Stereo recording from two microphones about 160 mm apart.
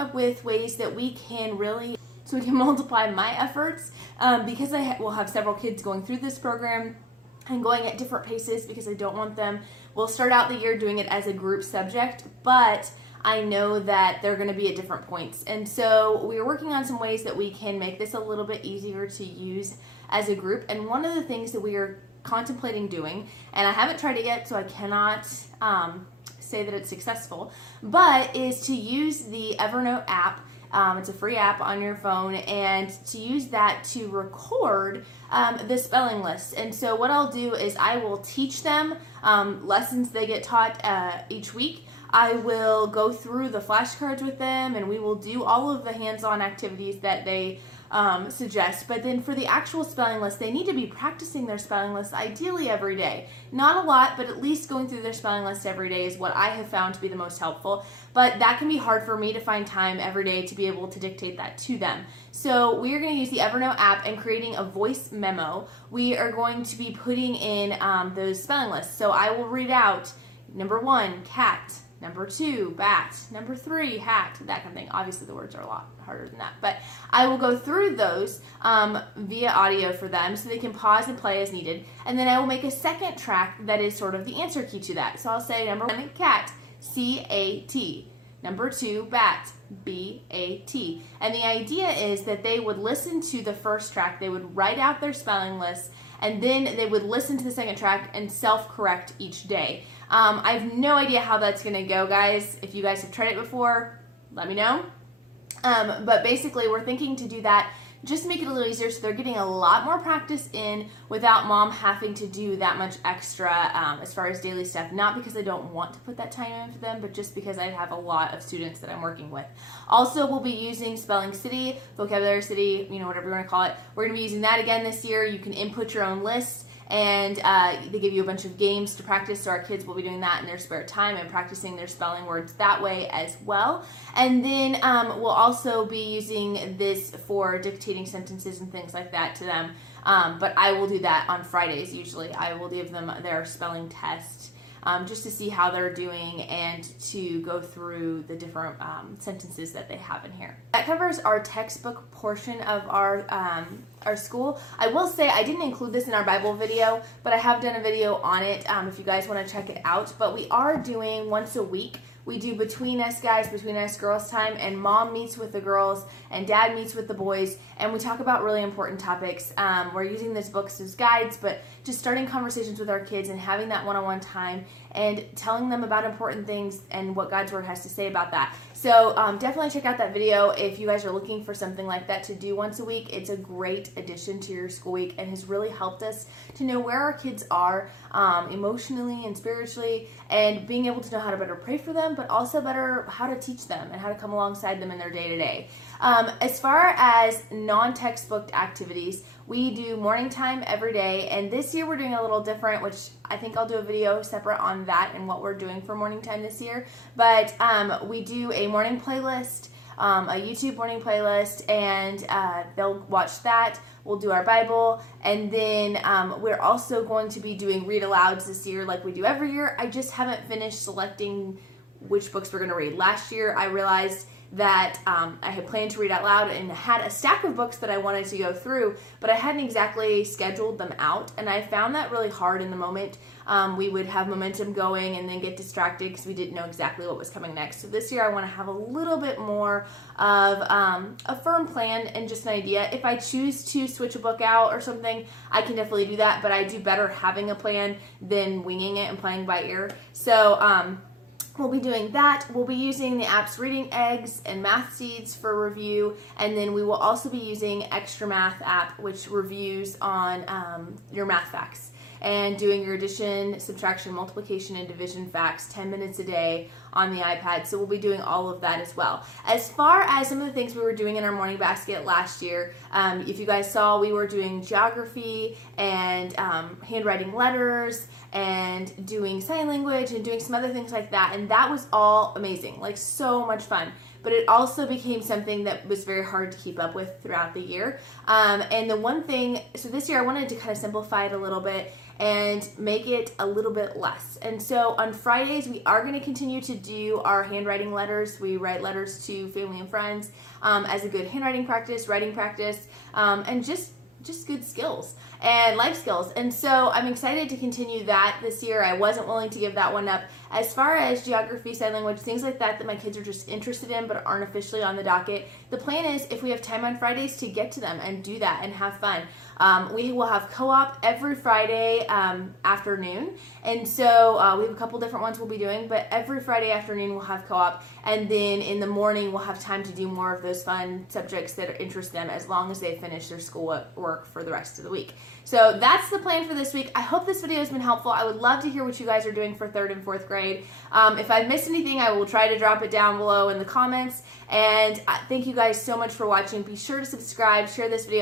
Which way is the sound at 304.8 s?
25° right (ahead or behind).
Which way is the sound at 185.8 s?
20° right (ahead or behind).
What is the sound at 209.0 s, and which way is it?
A woman's voice, 20° right (ahead or behind).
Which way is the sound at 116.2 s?
25° right (ahead or behind).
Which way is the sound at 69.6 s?
25° right (ahead or behind).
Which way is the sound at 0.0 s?
25° right (ahead or behind).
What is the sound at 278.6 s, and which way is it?
A woman's voice, 20° right (ahead or behind).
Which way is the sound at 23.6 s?
25° right (ahead or behind).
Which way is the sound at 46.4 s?
20° right (ahead or behind).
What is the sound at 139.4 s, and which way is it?
A woman's voice, 25° right (ahead or behind).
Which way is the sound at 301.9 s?
20° right (ahead or behind).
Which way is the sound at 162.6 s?
20° right (ahead or behind).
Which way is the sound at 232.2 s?
20° right (ahead or behind).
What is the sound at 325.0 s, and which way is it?
A woman's voice, 20° right (ahead or behind).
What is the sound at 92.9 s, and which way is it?
A woman's voice, 25° right (ahead or behind).